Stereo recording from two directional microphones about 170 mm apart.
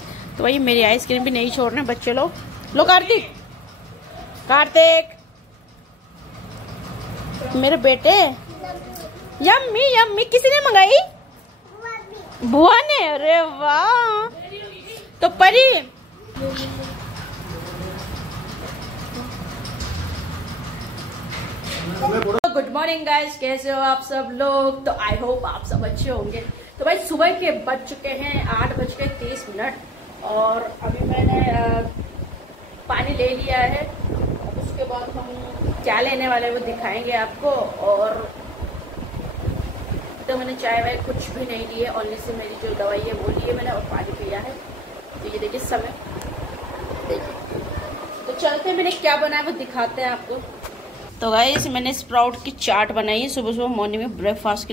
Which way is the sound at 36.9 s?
15° right (ahead or behind).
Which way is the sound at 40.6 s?
10° right (ahead or behind).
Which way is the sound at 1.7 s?
10° left (ahead or behind).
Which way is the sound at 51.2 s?
5° right (ahead or behind).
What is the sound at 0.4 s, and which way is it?
A child's voice, 45° left (ahead or behind).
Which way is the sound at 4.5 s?
20° left (ahead or behind).